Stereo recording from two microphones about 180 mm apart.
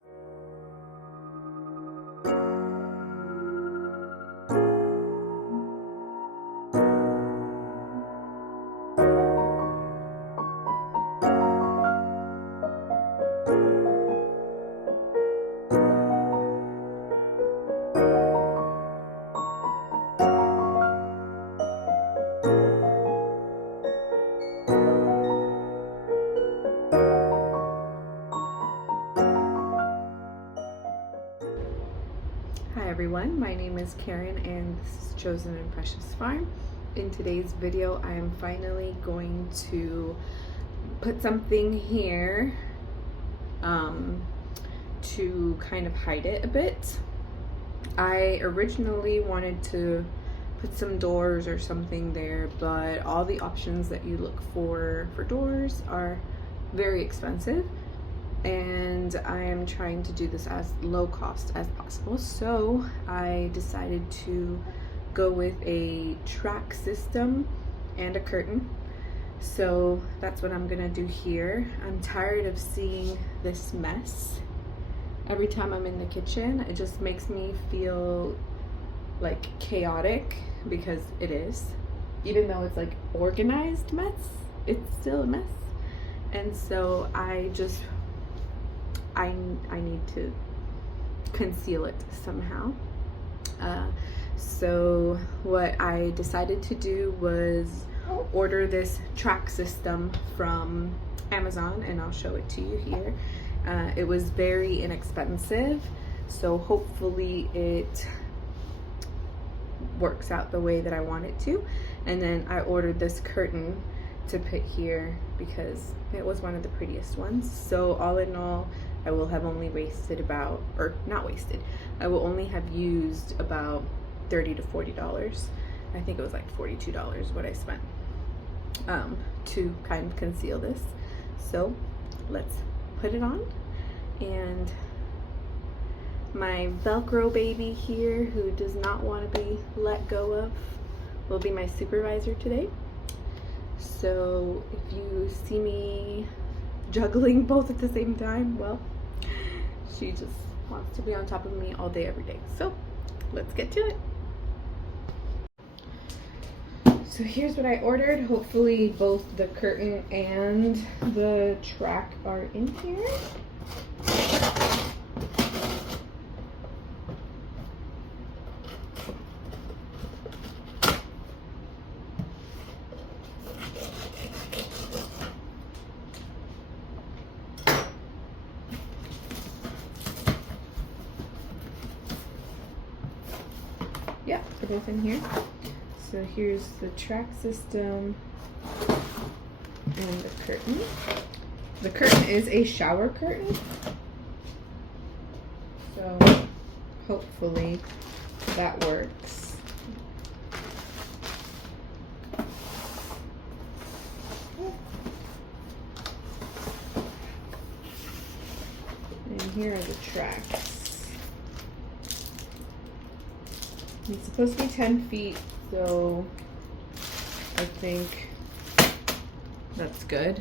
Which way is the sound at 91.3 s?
20° left (ahead or behind).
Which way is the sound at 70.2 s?
15° left (ahead or behind).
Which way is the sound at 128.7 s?
10° left (ahead or behind).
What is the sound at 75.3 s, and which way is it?
Speech, 30° left (ahead or behind).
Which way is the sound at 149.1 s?
15° left (ahead or behind).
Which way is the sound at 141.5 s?
5° left (ahead or behind).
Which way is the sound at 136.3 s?
15° left (ahead or behind).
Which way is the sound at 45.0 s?
20° left (ahead or behind).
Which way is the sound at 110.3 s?
15° left (ahead or behind).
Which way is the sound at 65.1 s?
15° left (ahead or behind).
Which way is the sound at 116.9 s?
15° left (ahead or behind).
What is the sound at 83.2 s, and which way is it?
A woman's voice, 30° left (ahead or behind).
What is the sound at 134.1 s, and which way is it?
A woman's voice, 15° left (ahead or behind).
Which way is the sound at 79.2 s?
25° left (ahead or behind).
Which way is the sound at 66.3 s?
15° left (ahead or behind).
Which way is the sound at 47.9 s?
15° left (ahead or behind).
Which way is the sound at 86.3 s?
10° left (ahead or behind).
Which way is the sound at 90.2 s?
20° left (ahead or behind).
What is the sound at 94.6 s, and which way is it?
A woman's voice, 20° left (ahead or behind).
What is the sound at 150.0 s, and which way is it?
A woman's voice, 15° left (ahead or behind).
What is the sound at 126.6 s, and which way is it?
Speech, 5° left (ahead or behind).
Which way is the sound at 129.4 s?
15° left (ahead or behind).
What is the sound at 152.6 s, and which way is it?
A woman's voice, 10° left (ahead or behind).